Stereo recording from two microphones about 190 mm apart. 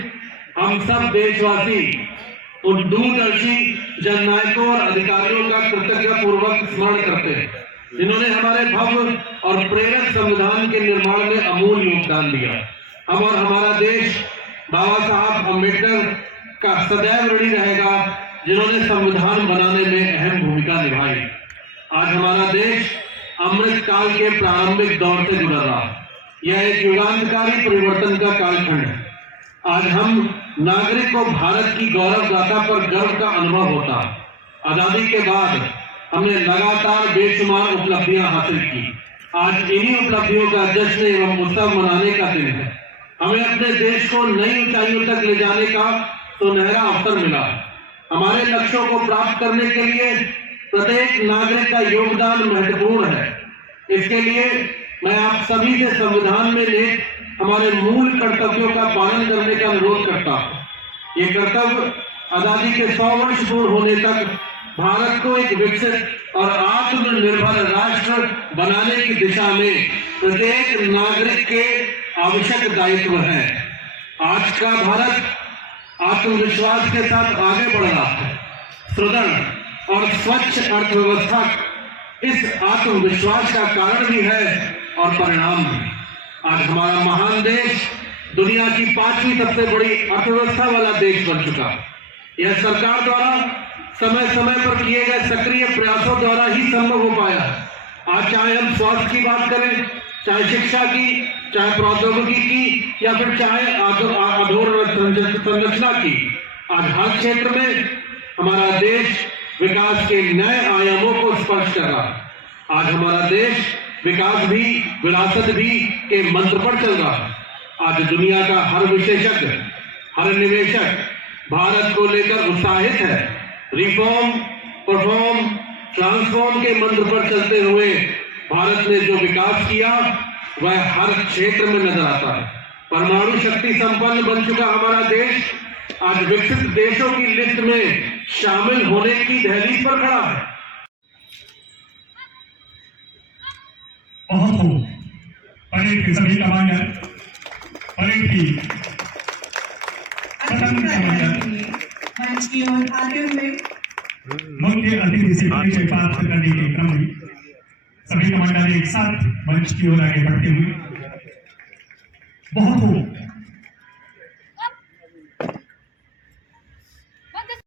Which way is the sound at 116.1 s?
45° right (ahead or behind).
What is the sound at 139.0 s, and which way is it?
A man's voice, 45° right (ahead or behind).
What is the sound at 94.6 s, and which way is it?
A man's voice, 45° right (ahead or behind).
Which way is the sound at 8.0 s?
40° right (ahead or behind).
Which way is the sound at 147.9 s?
65° left (ahead or behind).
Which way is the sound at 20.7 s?
40° right (ahead or behind).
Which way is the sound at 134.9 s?
50° right (ahead or behind).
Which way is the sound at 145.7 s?
65° left (ahead or behind).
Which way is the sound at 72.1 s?
45° right (ahead or behind).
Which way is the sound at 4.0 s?
35° right (ahead or behind).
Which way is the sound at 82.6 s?
50° right (ahead or behind).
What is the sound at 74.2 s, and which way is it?
A man's voice, 50° right (ahead or behind).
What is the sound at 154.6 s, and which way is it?
A man's voice, 75° left (ahead or behind).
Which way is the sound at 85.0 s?
45° right (ahead or behind).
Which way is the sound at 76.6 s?
50° right (ahead or behind).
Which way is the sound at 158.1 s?
70° left (ahead or behind).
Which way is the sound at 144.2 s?
70° left (ahead or behind).